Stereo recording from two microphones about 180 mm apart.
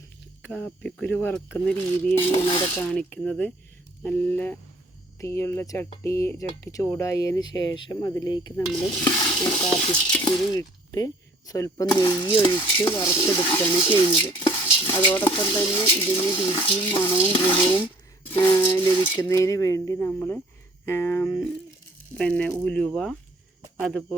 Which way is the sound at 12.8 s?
25° left (ahead or behind).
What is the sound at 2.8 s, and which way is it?
Speech, 10° left (ahead or behind).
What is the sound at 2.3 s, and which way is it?
Speech, 30° left (ahead or behind).